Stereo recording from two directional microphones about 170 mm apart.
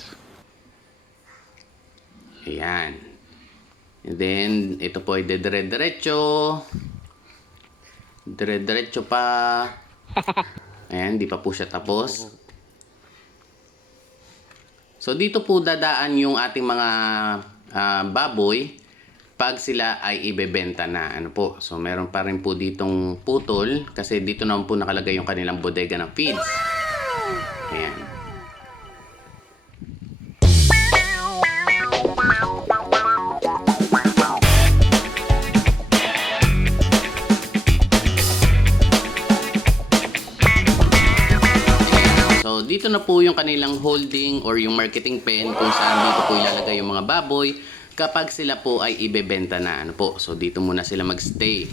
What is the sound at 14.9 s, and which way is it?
Speech, 15° left (ahead or behind).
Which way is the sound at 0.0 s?
Centre (ahead or behind).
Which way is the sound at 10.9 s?
15° left (ahead or behind).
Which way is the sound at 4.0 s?
15° left (ahead or behind).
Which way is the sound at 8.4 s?
15° left (ahead or behind).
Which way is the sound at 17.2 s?
15° left (ahead or behind).